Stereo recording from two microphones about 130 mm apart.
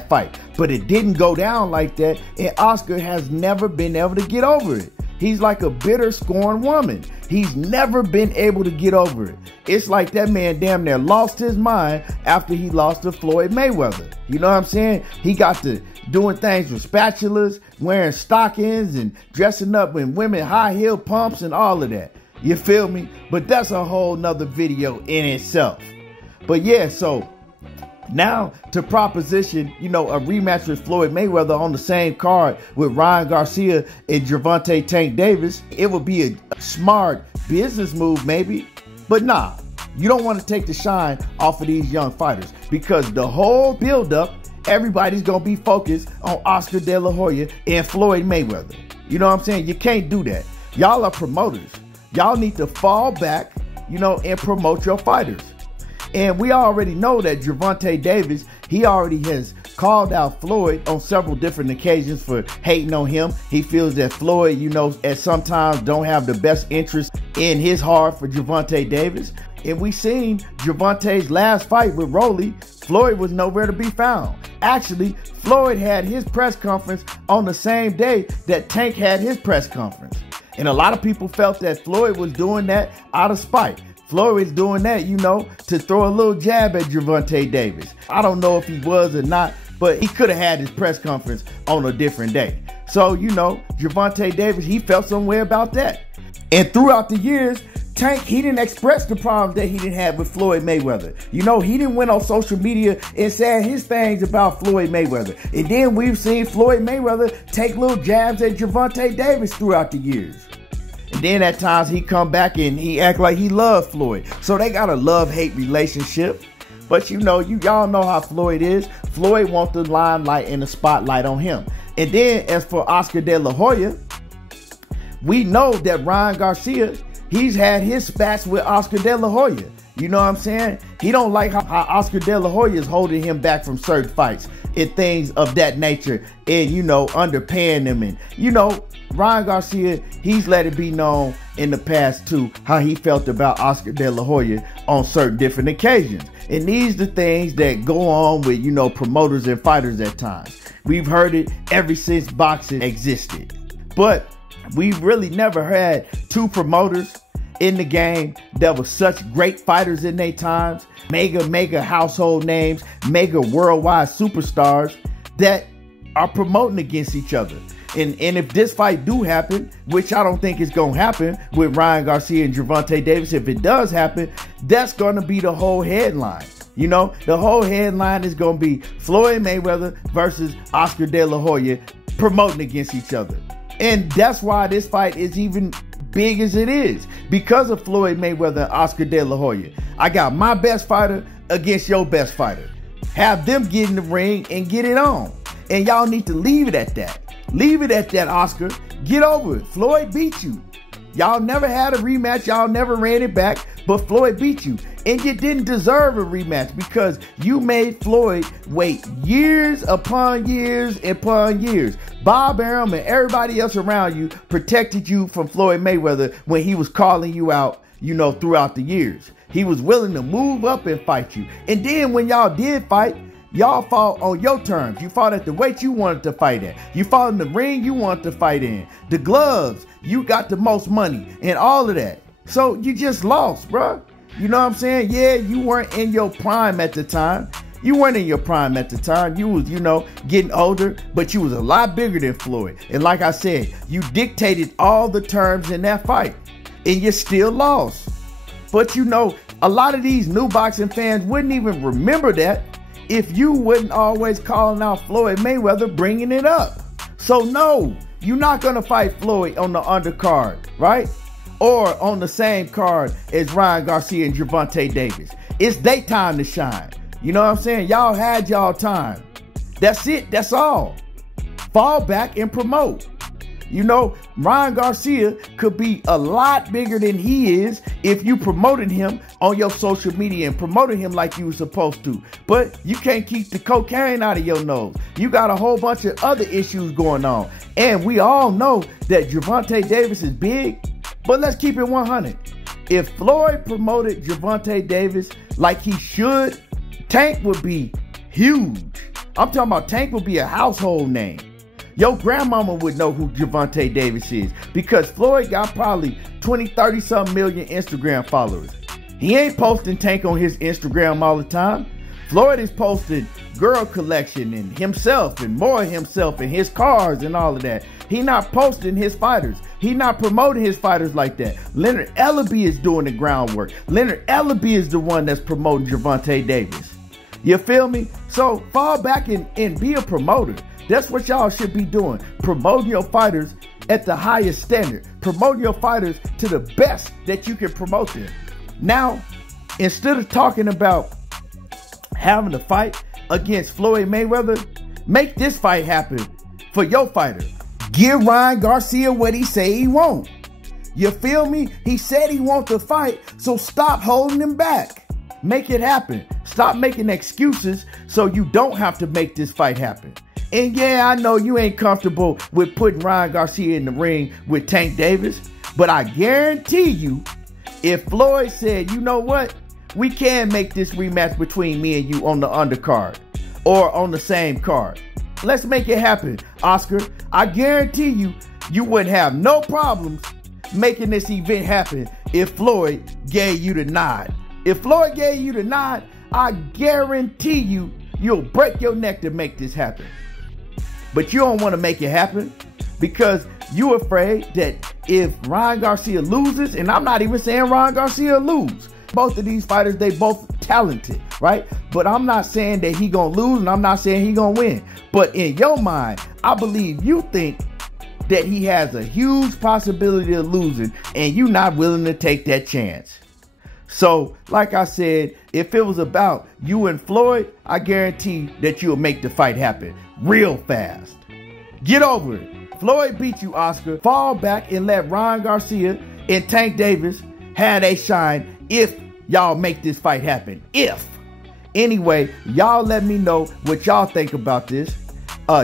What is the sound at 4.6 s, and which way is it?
Speech, centre (ahead or behind).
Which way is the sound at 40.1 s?
Centre (ahead or behind).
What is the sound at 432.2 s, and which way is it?
Music, 5° right (ahead or behind).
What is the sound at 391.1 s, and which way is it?
Speech, 10° right (ahead or behind).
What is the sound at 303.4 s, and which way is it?
Speech, 15° right (ahead or behind).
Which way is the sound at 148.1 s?
20° right (ahead or behind).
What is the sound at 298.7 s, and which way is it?
Music, centre (ahead or behind).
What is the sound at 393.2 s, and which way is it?
Speech, 5° right (ahead or behind).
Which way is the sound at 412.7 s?
10° right (ahead or behind).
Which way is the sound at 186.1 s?
10° right (ahead or behind).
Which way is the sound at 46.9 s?
15° right (ahead or behind).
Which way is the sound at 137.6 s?
15° right (ahead or behind).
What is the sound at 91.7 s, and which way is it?
Speech, 10° right (ahead or behind).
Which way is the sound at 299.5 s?
10° right (ahead or behind).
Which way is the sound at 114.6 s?
Centre (ahead or behind).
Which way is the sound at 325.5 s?
Centre (ahead or behind).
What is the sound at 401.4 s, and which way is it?
Speech, 10° right (ahead or behind).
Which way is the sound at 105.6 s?
15° left (ahead or behind).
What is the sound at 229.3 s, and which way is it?
Speech, 5° right (ahead or behind).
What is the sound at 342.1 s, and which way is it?
Speech, 10° right (ahead or behind).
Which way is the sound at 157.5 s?
10° right (ahead or behind).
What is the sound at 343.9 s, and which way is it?
Speech, 10° right (ahead or behind).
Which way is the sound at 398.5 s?
Centre (ahead or behind).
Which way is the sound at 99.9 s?
15° left (ahead or behind).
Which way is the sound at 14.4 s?
10° right (ahead or behind).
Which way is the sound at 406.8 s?
10° right (ahead or behind).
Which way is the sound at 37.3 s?
Centre (ahead or behind).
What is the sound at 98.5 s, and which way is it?
Speech, 5° left (ahead or behind).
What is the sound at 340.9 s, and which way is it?
Music, centre (ahead or behind).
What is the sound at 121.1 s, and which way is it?
Speech, 15° right (ahead or behind).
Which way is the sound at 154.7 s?
Centre (ahead or behind).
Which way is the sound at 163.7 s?
15° right (ahead or behind).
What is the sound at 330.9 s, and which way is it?
Speech, 10° right (ahead or behind).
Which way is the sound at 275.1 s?
10° right (ahead or behind).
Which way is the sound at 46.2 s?
Centre (ahead or behind).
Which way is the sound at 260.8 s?
15° right (ahead or behind).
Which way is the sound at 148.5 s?
15° right (ahead or behind).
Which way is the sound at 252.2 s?
10° right (ahead or behind).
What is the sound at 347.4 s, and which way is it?
Speech, centre (ahead or behind).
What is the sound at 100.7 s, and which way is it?
Speech, centre (ahead or behind).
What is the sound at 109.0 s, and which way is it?
Speech, 20° left (ahead or behind).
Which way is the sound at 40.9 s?
20° right (ahead or behind).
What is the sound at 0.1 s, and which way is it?
Speech, 10° right (ahead or behind).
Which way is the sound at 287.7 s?
10° right (ahead or behind).